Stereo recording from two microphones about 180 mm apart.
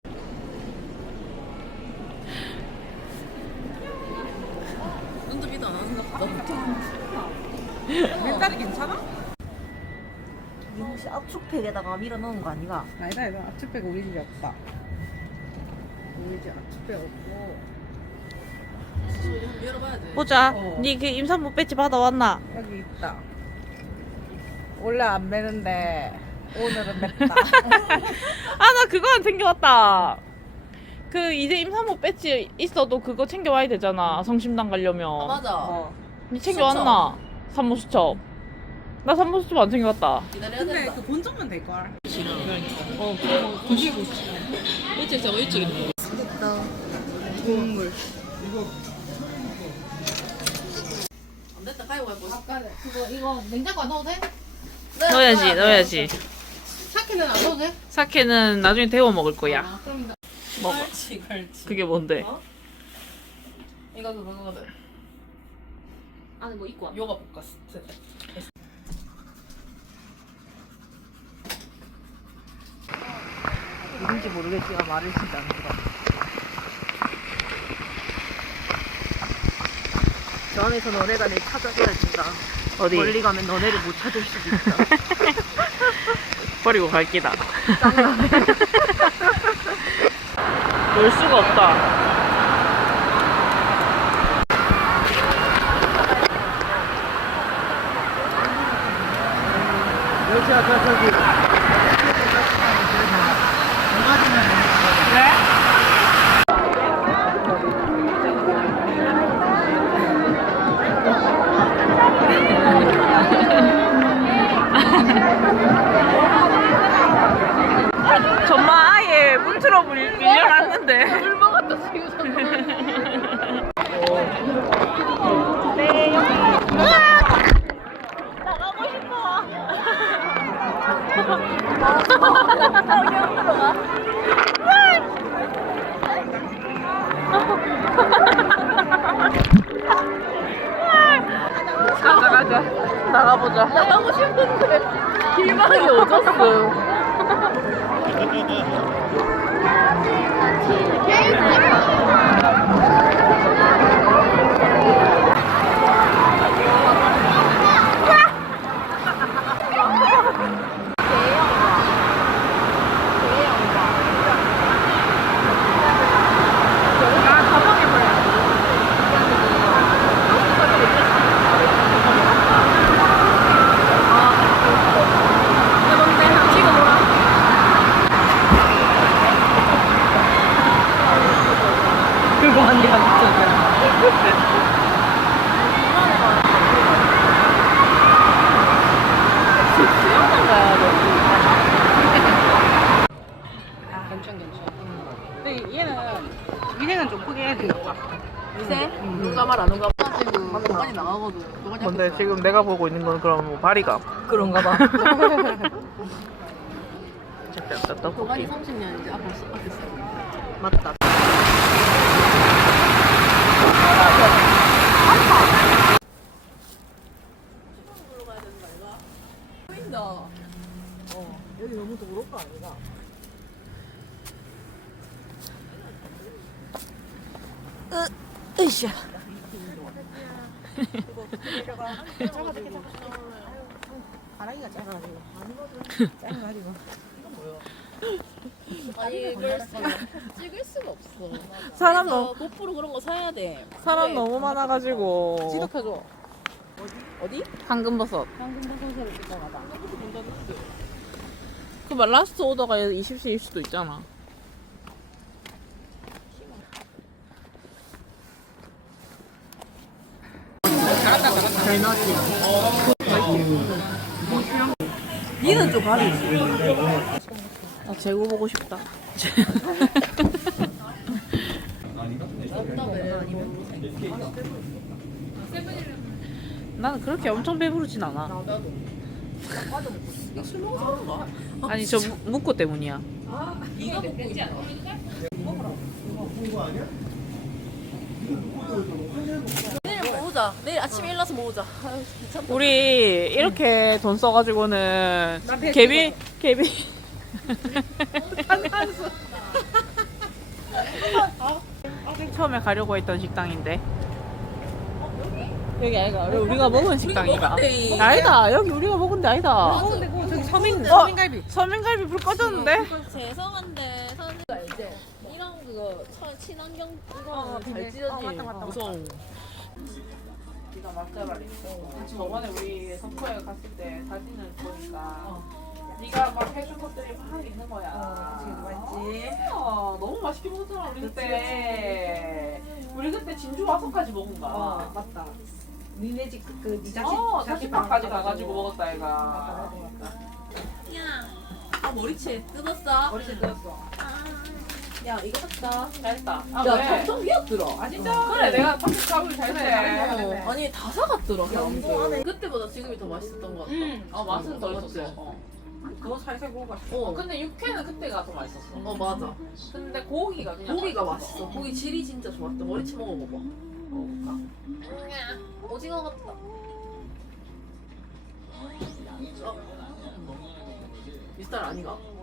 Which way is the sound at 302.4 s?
5° right (ahead or behind).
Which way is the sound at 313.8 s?
25° left (ahead or behind).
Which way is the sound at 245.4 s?
20° left (ahead or behind).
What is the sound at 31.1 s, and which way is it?
A woman's voice, centre (ahead or behind).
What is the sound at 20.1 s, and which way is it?
A woman's voice, centre (ahead or behind).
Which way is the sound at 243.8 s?
25° right (ahead or behind).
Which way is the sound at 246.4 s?
5° right (ahead or behind).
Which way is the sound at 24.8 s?
10° left (ahead or behind).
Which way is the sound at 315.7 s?
35° left (ahead or behind).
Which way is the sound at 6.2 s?
65° left (ahead or behind).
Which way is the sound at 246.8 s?
15° left (ahead or behind).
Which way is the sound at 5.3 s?
90° left.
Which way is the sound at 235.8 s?
5° right (ahead or behind).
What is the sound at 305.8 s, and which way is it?
Speech, 30° right (ahead or behind).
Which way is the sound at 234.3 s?
20° right (ahead or behind).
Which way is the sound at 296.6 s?
25° left (ahead or behind).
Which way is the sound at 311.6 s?
Centre (ahead or behind).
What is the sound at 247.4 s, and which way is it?
Speech, 15° right (ahead or behind).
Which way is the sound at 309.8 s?
50° left (ahead or behind).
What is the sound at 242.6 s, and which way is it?
Speech, 35° left (ahead or behind).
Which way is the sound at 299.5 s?
35° right (ahead or behind).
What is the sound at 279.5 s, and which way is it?
Snake, centre (ahead or behind).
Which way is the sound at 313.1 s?
35° left (ahead or behind).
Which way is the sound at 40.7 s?
80° left.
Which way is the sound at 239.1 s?
45° left (ahead or behind).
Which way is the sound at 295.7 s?
Centre (ahead or behind).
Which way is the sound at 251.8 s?
30° right (ahead or behind).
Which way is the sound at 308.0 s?
20° right (ahead or behind).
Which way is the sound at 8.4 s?
15° left (ahead or behind).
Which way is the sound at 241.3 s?
20° right (ahead or behind).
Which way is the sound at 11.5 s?
5° left (ahead or behind).